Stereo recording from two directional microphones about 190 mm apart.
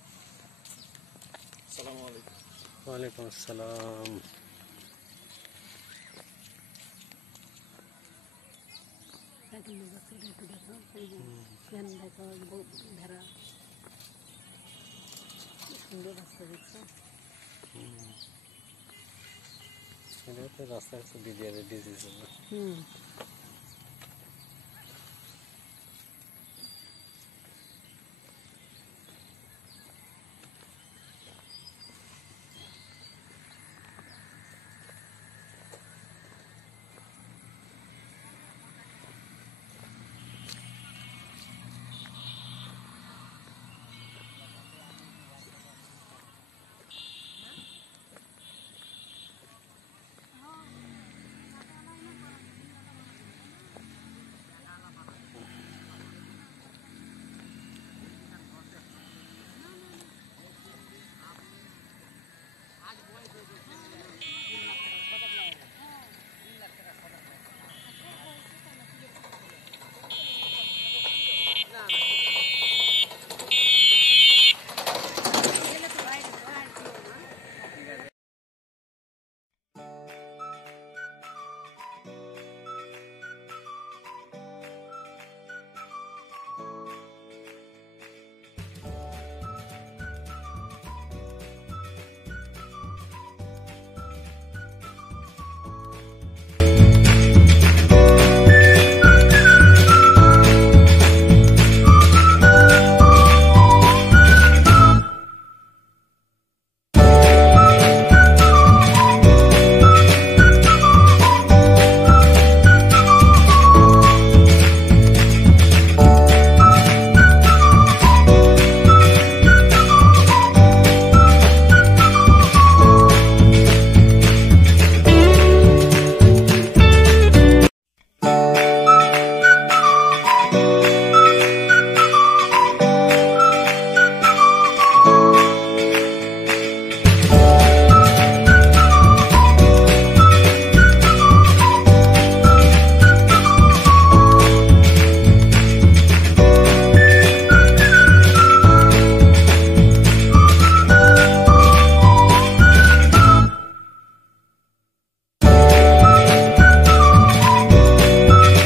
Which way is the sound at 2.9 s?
Centre (ahead or behind).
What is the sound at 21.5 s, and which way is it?
Speech, centre (ahead or behind).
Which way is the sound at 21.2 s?
15° right (ahead or behind).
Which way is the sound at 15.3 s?
15° left (ahead or behind).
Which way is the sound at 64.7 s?
60° right (ahead or behind).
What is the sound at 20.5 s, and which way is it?
Speech, centre (ahead or behind).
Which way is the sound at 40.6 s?
55° right (ahead or behind).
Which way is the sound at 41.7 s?
15° right (ahead or behind).